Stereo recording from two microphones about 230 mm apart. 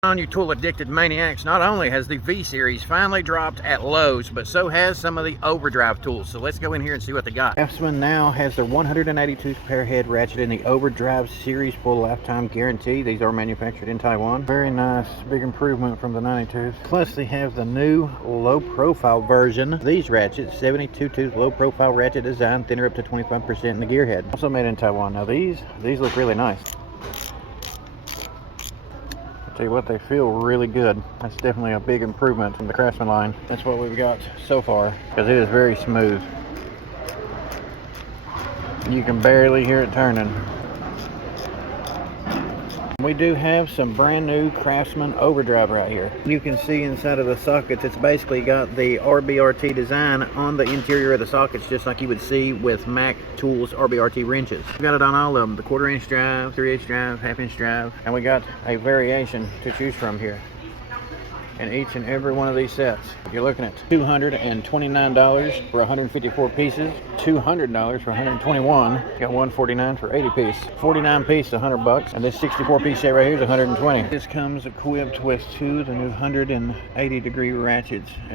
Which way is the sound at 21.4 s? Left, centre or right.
Left.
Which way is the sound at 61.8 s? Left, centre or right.
Centre.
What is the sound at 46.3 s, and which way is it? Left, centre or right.
Speech, centre.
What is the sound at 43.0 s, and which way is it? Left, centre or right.
Speech, left.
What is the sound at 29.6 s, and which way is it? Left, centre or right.
Speech, centre.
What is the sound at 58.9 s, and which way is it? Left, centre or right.
Speech, centre.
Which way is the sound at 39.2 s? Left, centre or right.
Centre.